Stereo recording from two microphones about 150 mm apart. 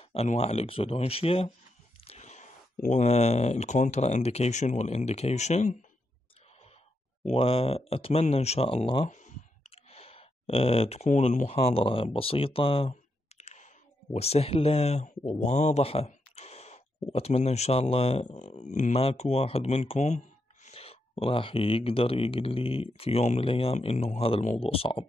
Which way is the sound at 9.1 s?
50° left (ahead or behind).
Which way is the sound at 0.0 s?
45° left (ahead or behind).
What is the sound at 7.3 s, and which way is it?
Speech, 40° left (ahead or behind).